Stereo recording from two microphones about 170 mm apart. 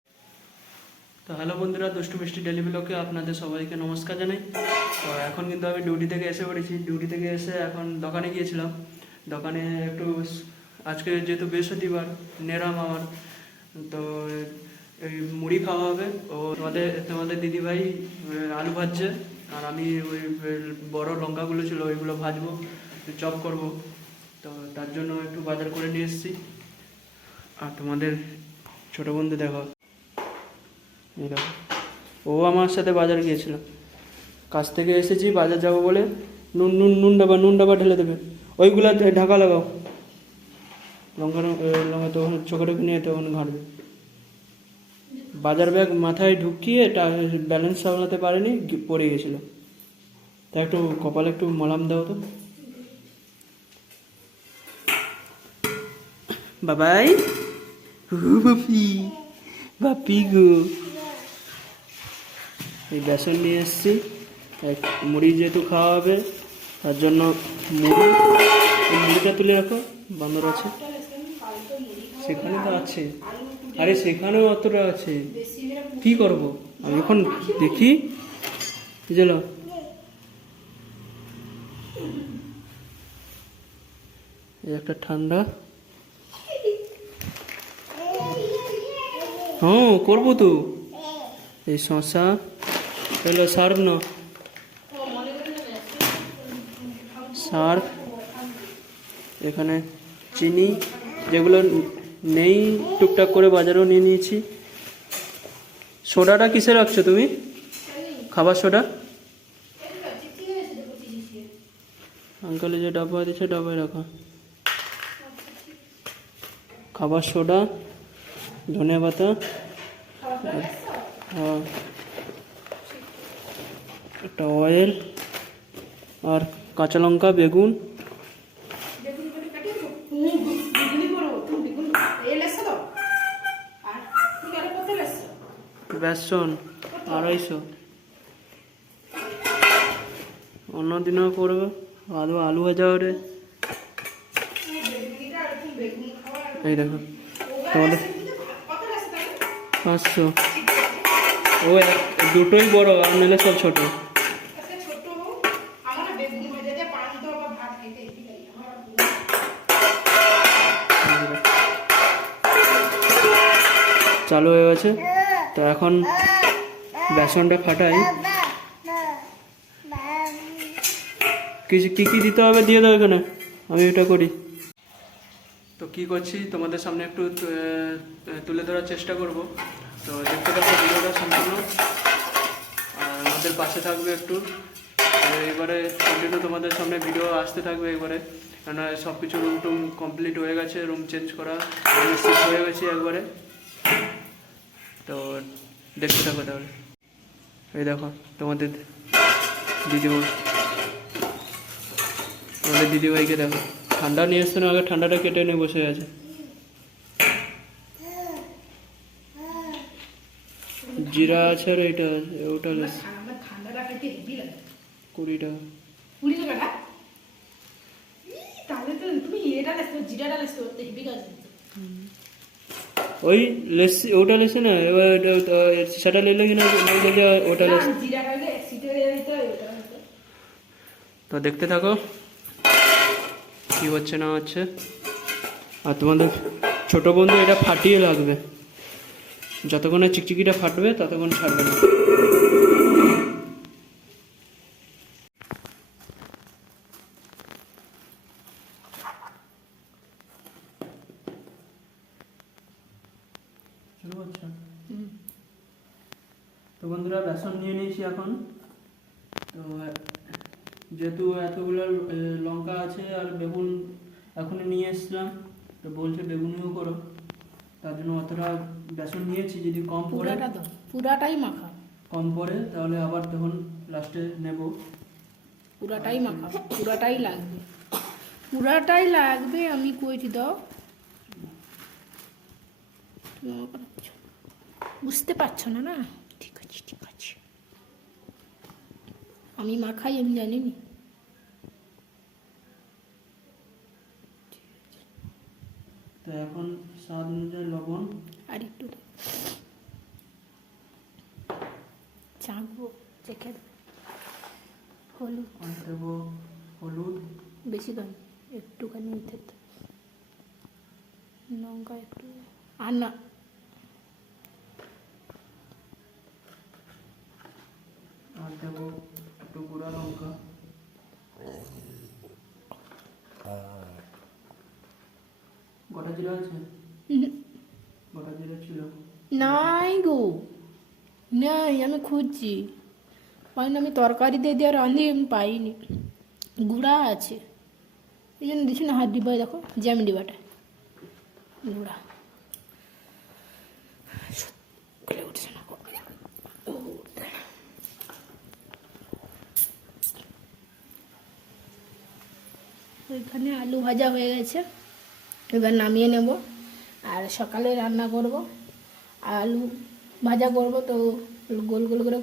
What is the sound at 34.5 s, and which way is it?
Speech, 25° right (ahead or behind).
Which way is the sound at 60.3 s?
50° right (ahead or behind).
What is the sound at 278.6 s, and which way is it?
A woman's voice, 50° right (ahead or behind).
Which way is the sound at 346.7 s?
15° right (ahead or behind).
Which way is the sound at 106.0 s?
25° right (ahead or behind).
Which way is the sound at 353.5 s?
45° right (ahead or behind).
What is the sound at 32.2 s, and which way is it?
Speech, 5° left (ahead or behind).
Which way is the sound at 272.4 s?
45° right (ahead or behind).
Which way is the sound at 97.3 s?
30° right (ahead or behind).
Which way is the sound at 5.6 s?
5° right (ahead or behind).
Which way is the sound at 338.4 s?
35° right (ahead or behind).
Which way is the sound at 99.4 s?
25° right (ahead or behind).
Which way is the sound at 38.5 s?
45° right (ahead or behind).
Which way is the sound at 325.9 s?
25° right (ahead or behind).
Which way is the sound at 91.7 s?
65° right (ahead or behind).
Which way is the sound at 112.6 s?
35° right (ahead or behind).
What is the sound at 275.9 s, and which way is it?
A woman's voice, 40° right (ahead or behind).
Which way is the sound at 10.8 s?
10° right (ahead or behind).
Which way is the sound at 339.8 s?
35° right (ahead or behind).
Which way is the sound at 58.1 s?
15° right (ahead or behind).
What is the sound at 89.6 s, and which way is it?
A man's voice, 55° right (ahead or behind).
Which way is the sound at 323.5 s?
35° right (ahead or behind).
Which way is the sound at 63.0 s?
55° right (ahead or behind).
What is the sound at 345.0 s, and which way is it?
Whispering, 35° right (ahead or behind).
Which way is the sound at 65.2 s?
50° right (ahead or behind).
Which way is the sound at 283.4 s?
40° right (ahead or behind).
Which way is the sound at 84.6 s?
25° right (ahead or behind).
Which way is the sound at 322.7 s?
30° right (ahead or behind).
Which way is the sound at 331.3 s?
35° right (ahead or behind).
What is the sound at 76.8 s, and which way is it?
Speech, 60° right (ahead or behind).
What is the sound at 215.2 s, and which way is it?
A man's voice, 50° right (ahead or behind).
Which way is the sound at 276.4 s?
30° right (ahead or behind).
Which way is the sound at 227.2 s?
60° right (ahead or behind).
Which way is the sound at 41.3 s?
40° right (ahead or behind).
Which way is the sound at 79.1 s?
60° right (ahead or behind).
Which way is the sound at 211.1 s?
50° right (ahead or behind).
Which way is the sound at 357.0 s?
25° right (ahead or behind).